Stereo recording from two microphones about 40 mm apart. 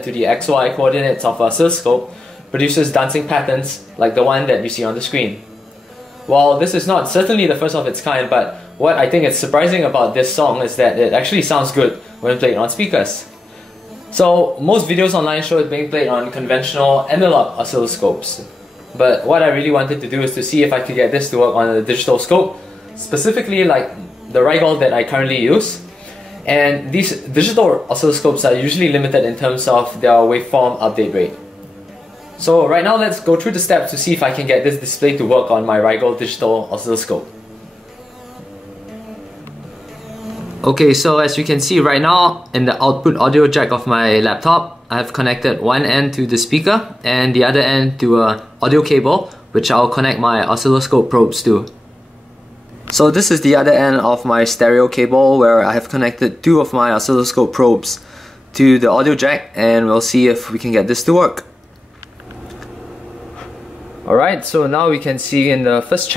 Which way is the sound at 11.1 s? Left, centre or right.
Centre.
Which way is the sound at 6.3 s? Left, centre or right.
Centre.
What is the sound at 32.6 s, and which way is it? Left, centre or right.
Speech, centre.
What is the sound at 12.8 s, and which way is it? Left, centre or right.
A man's voice, left.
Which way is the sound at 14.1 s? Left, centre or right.
Centre.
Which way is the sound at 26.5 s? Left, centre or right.
Left.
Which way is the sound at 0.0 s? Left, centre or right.
Centre.